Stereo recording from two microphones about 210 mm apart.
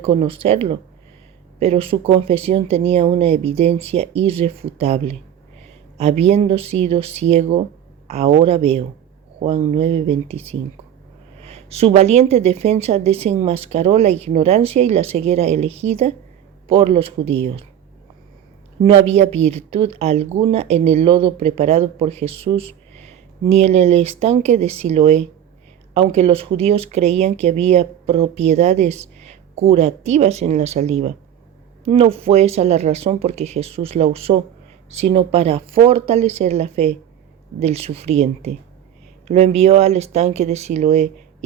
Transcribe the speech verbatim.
conocerlo, pero su confesión tenía una evidencia irrefutable. Habiendo sido ciego, ahora veo. Juan nueve veinticinco. Su valiente defensa desenmascaró la ignorancia y la ceguera elegida por los judíos. No había virtud alguna en el lodo preparado por Jesús, ni en el estanque de Siloé, aunque los judíos creían que había propiedades curativas en la saliva. No fue esa la razón por que Jesús la usó, sino para fortalecer la fe del sufriente. Lo envió al estanque de Siloé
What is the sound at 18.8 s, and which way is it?
Speech, 25° right (ahead or behind).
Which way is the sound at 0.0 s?
25° right (ahead or behind).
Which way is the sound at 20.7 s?
30° right (ahead or behind).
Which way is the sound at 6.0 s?
30° right (ahead or behind).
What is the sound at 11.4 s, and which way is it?
Speech, 30° right (ahead or behind).